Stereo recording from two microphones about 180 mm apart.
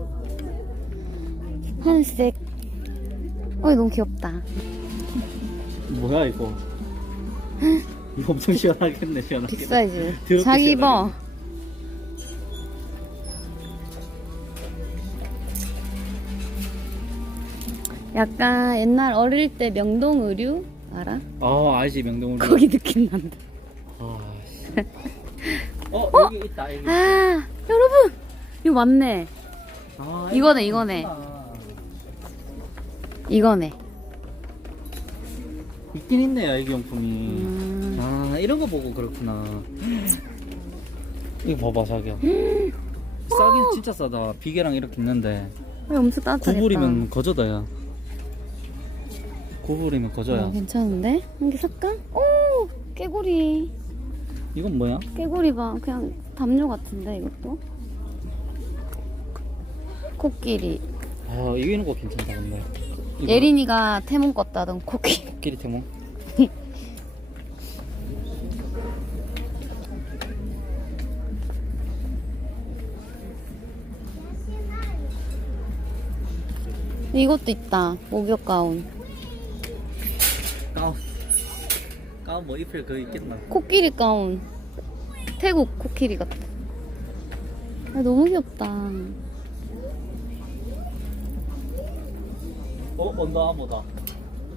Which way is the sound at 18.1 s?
10° right (ahead or behind).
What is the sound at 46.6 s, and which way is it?
Speech, 40° left (ahead or behind).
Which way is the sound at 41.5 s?
45° left (ahead or behind).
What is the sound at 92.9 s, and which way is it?
Speech, 65° right (ahead or behind).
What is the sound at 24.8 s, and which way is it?
A woman's voice, 5° right (ahead or behind).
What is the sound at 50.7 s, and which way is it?
A woman's voice, 30° right (ahead or behind).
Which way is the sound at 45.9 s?
15° right (ahead or behind).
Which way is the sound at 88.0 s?
20° right (ahead or behind).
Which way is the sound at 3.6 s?
20° right (ahead or behind).